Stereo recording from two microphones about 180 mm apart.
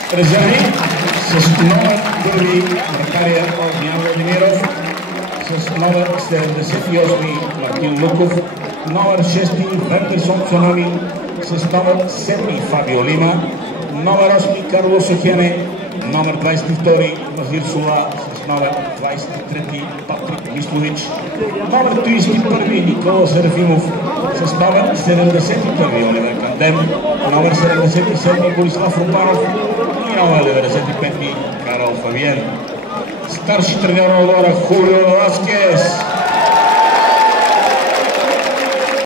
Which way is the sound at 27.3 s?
55° right (ahead or behind).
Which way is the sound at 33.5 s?
55° right (ahead or behind).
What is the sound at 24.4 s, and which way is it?
A man's voice, 55° right (ahead or behind).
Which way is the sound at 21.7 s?
55° right (ahead or behind).